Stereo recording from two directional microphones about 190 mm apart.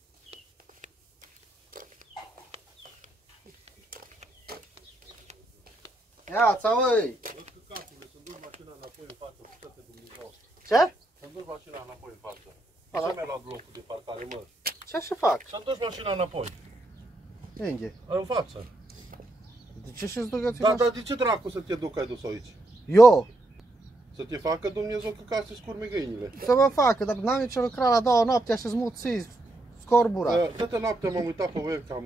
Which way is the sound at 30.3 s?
20° right (ahead or behind).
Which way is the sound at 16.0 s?
30° right (ahead or behind).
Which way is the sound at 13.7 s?
25° right (ahead or behind).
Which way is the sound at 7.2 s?
45° right (ahead or behind).